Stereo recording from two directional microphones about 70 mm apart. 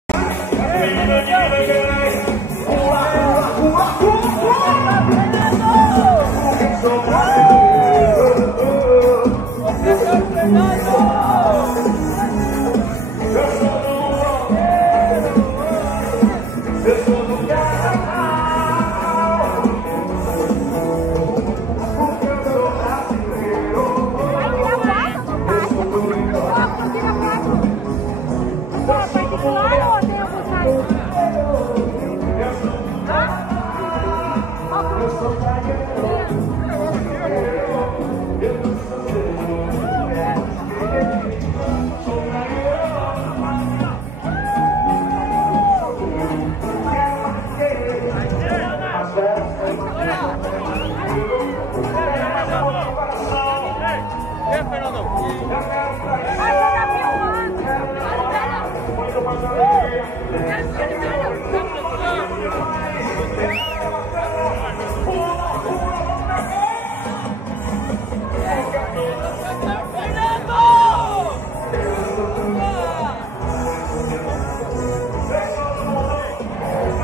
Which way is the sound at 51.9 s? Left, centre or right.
Left.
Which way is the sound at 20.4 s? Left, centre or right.
Left.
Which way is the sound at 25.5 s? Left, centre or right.
Right.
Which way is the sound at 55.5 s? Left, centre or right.
Left.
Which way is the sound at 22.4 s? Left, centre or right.
Left.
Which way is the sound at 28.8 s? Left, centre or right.
Left.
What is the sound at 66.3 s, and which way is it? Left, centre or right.
Music, left.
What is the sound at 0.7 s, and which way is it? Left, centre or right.
Music, left.